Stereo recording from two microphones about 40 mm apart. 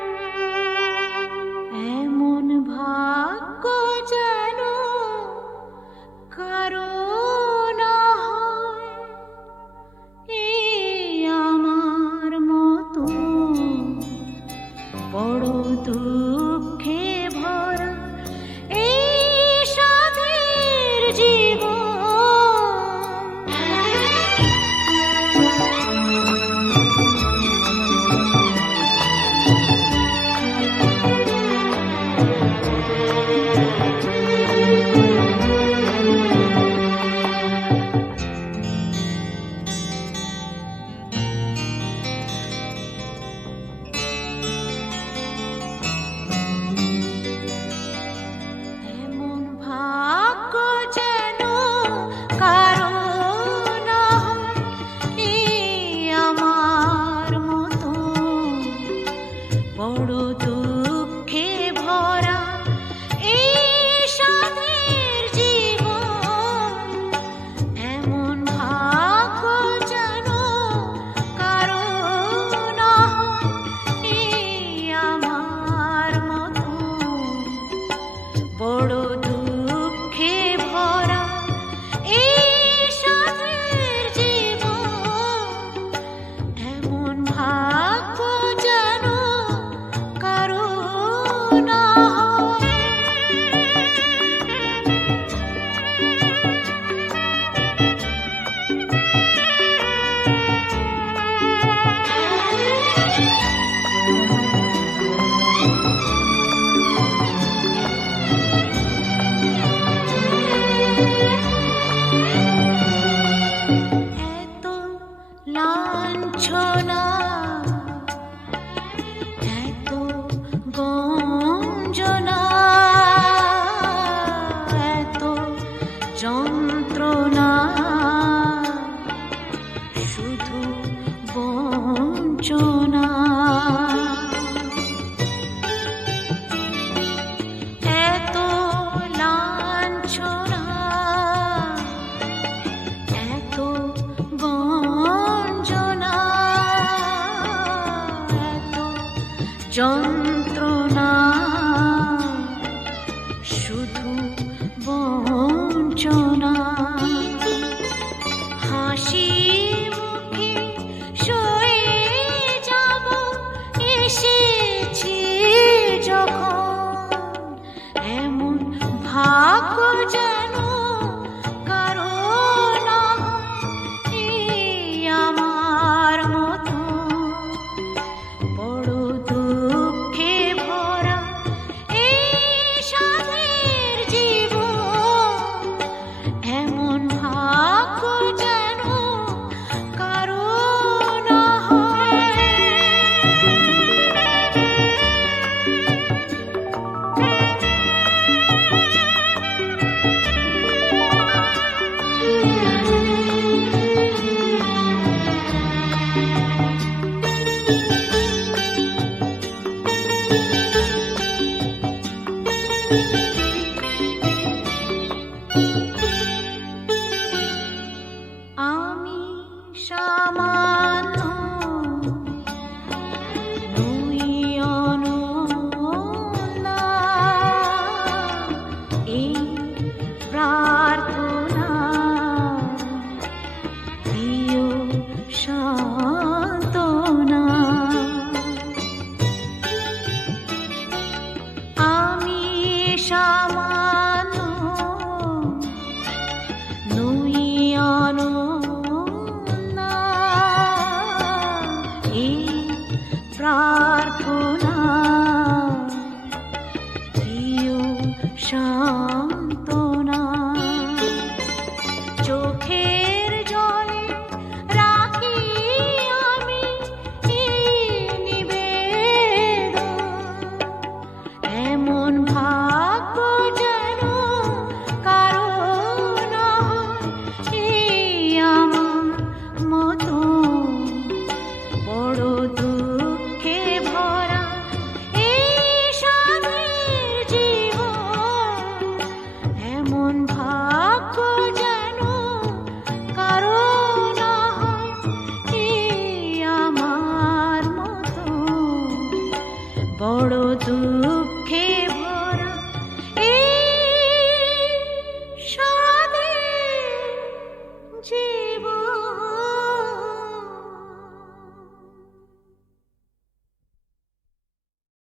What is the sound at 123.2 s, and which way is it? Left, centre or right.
Music, left.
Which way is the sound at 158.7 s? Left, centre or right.
Left.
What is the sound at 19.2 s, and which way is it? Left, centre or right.
Music, left.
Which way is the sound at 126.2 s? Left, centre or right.
Centre.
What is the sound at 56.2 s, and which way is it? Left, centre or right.
Music, left.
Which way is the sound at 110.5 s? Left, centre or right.
Left.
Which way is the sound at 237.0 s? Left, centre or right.
Left.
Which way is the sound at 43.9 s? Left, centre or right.
Left.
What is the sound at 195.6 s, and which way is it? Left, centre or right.
Music, left.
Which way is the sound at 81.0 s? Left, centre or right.
Left.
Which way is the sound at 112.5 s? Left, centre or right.
Left.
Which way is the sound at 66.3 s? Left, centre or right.
Centre.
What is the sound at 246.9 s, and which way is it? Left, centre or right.
Music, left.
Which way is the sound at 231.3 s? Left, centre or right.
Left.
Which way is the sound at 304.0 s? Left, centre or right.
Left.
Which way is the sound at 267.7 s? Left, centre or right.
Left.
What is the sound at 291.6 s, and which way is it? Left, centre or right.
Music, left.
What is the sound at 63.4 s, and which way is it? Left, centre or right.
Music, left.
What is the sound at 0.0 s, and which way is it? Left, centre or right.
Music, left.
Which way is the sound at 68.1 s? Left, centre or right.
Left.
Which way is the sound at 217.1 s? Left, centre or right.
Left.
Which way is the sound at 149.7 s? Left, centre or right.
Left.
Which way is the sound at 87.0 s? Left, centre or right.
Left.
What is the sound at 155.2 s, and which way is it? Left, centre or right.
Music, centre.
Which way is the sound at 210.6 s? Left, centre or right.
Left.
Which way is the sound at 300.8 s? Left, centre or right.
Left.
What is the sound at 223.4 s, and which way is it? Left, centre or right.
Music, left.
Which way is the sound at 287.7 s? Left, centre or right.
Left.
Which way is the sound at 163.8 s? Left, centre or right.
Left.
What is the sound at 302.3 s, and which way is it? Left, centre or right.
Music, left.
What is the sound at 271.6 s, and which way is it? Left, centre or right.
Music, left.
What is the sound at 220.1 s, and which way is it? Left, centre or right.
Music, left.